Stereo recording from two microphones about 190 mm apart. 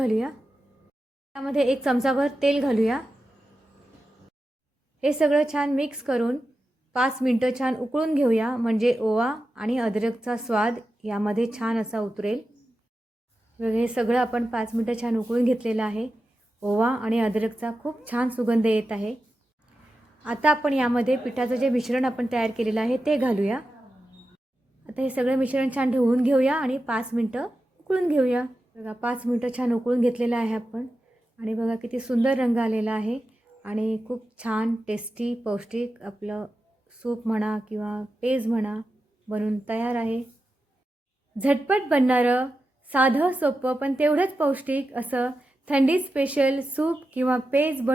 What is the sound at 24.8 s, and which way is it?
A woman's voice, 5° right (ahead or behind).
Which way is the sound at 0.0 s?
5° right (ahead or behind).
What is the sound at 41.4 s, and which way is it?
A woman's voice, 10° right (ahead or behind).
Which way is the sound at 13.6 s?
5° right (ahead or behind).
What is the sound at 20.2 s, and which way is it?
A woman's voice, 5° right (ahead or behind).